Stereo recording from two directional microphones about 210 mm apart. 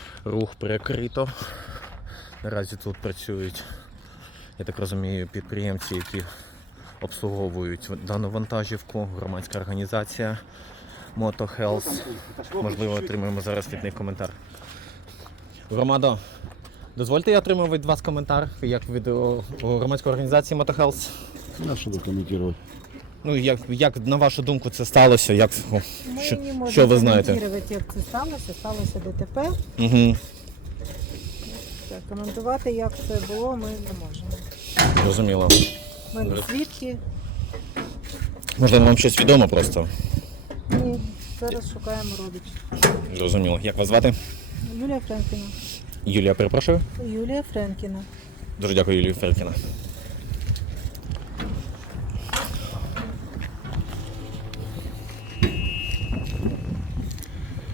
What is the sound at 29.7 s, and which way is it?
Speech, 45° right (ahead or behind).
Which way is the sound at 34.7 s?
50° right (ahead or behind).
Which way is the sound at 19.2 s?
55° right (ahead or behind).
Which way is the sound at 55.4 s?
50° right (ahead or behind).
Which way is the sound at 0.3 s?
20° left (ahead or behind).